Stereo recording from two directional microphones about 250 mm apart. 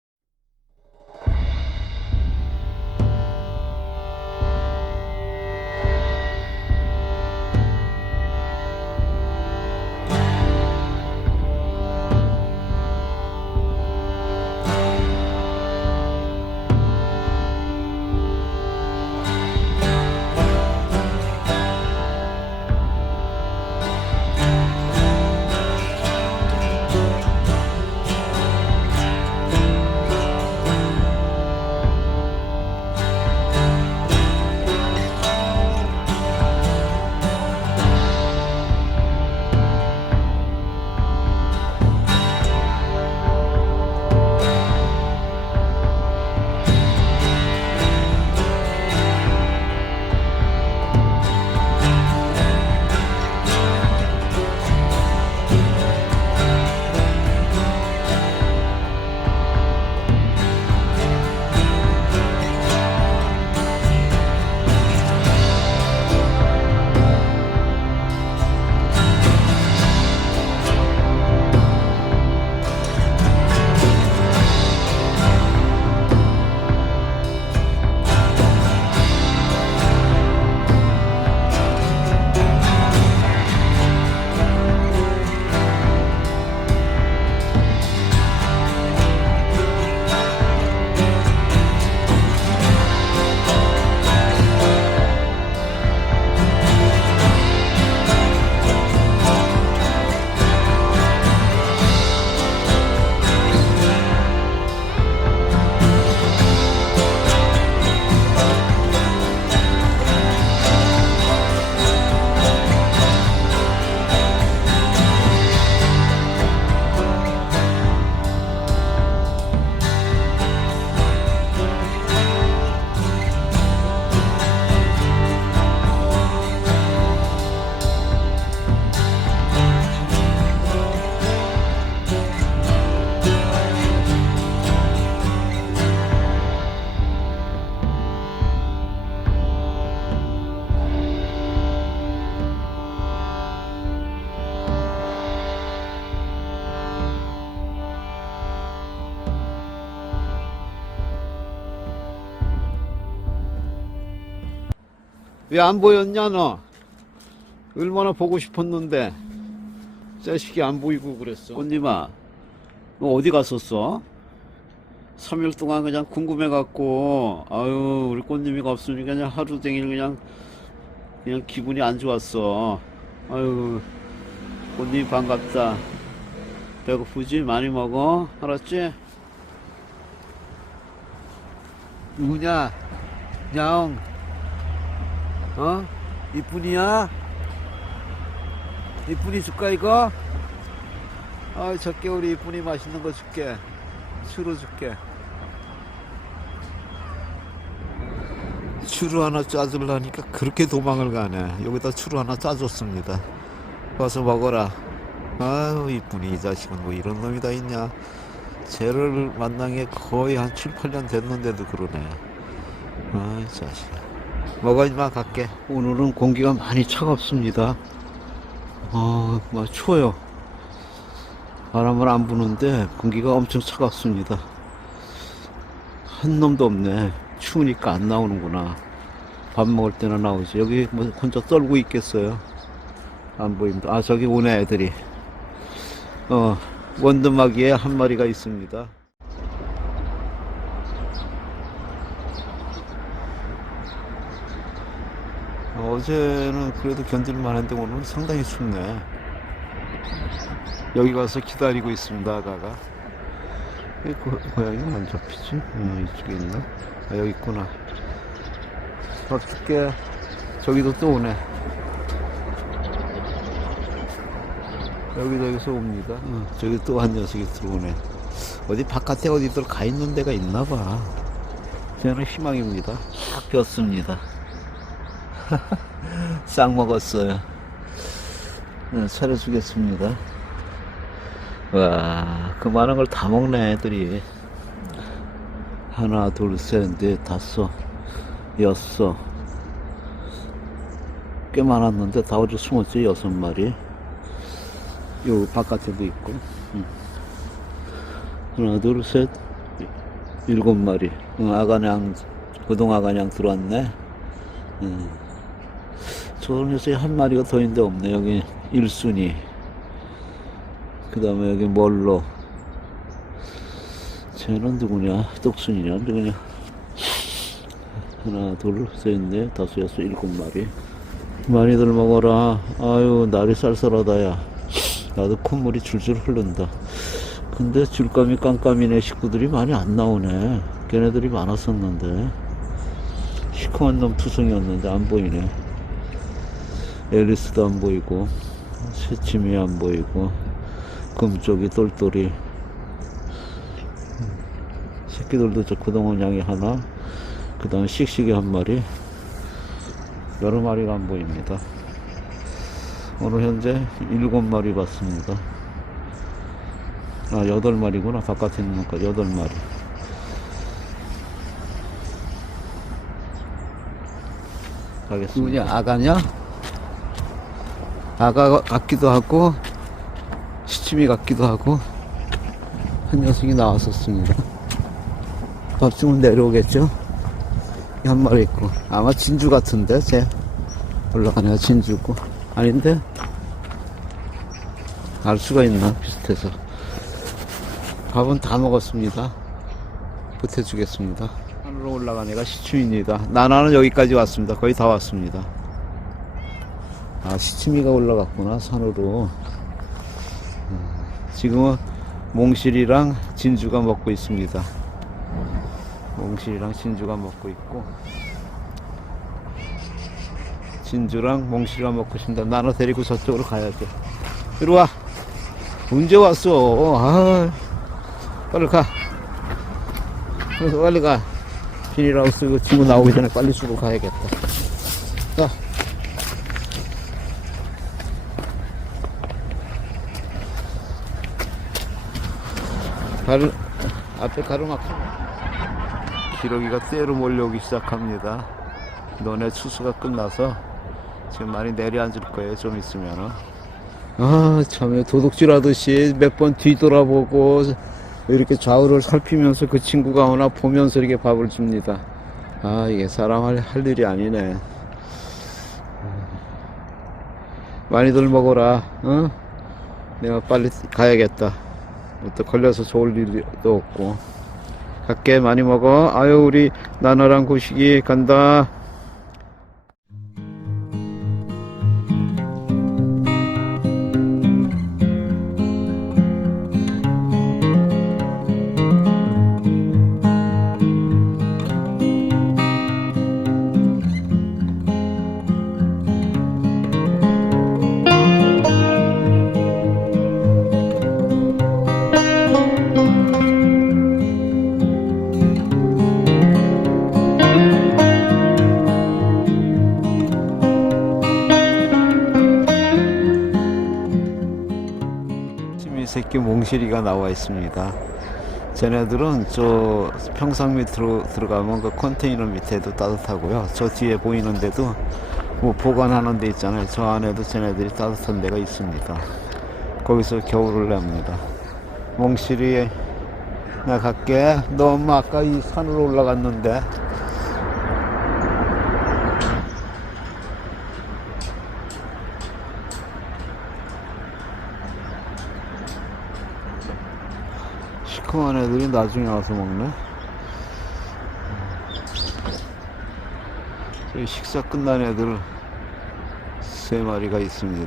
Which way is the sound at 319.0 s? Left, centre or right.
Centre.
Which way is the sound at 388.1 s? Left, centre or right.
Centre.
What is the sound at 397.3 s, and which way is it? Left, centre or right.
Speech, centre.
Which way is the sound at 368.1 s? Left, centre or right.
Centre.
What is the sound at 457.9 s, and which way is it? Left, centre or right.
Speech, centre.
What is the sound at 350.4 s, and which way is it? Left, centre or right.
Speech, centre.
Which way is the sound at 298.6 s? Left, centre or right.
Centre.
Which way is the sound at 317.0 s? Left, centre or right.
Centre.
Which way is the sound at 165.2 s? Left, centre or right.
Centre.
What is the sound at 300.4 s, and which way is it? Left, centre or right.
Speech, centre.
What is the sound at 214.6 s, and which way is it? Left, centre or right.
Speech, centre.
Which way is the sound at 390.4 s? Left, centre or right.
Centre.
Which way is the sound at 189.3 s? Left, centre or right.
Centre.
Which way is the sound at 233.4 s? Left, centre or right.
Centre.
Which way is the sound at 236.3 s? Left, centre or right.
Centre.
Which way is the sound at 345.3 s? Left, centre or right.
Centre.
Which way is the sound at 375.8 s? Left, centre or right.
Centre.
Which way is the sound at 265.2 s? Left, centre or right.
Centre.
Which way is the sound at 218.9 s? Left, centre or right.
Centre.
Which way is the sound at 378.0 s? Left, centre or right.
Centre.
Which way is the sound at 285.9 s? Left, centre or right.
Centre.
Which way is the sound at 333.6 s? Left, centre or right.
Centre.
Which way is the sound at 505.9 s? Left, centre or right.
Centre.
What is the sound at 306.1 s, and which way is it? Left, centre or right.
Speech, centre.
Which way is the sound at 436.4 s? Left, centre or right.
Centre.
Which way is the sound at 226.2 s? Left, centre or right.
Centre.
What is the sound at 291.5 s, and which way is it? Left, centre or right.
Speech, centre.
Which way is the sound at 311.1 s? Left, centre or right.
Centre.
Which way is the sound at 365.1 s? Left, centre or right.
Centre.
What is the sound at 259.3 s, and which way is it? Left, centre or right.
Speech, centre.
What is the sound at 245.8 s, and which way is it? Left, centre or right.
Speech, centre.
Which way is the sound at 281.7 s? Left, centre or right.
Centre.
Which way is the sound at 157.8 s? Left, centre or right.
Centre.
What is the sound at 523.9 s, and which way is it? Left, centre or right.
Speech, centre.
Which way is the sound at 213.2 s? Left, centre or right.
Centre.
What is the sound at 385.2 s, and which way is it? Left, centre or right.
Speech, centre.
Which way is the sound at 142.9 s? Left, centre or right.
Centre.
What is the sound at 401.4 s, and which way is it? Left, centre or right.
Speech, centre.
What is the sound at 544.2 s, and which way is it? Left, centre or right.
A man's voice, centre.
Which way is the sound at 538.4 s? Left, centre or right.
Centre.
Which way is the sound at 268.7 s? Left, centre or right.
Centre.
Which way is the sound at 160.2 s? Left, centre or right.
Centre.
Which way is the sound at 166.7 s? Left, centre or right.
Centre.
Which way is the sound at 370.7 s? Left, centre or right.
Centre.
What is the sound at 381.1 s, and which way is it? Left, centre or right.
Speech, centre.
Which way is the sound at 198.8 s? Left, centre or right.
Centre.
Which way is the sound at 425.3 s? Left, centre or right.
Centre.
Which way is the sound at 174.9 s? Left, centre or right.
Centre.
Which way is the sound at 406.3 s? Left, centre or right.
Centre.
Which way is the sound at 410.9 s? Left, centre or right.
Centre.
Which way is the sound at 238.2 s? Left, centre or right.
Centre.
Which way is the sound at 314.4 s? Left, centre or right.
Centre.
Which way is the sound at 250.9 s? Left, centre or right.
Centre.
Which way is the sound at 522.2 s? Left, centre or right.
Centre.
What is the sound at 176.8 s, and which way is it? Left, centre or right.
Speech, centre.